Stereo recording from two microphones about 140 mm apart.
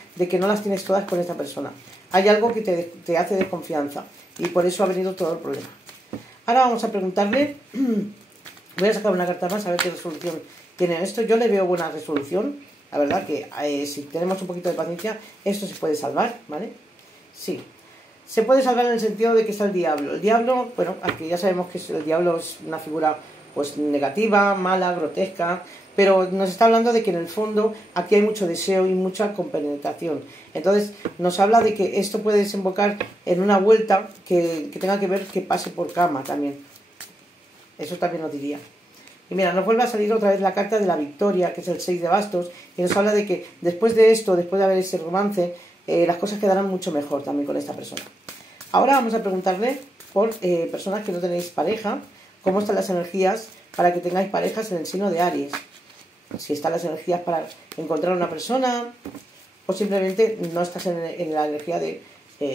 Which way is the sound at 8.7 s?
20° left (ahead or behind).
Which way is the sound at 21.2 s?
20° left (ahead or behind).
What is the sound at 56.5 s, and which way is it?
Speech, 25° left (ahead or behind).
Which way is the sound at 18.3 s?
20° left (ahead or behind).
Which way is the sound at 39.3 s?
25° left (ahead or behind).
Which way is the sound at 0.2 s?
20° left (ahead or behind).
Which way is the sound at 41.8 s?
20° left (ahead or behind).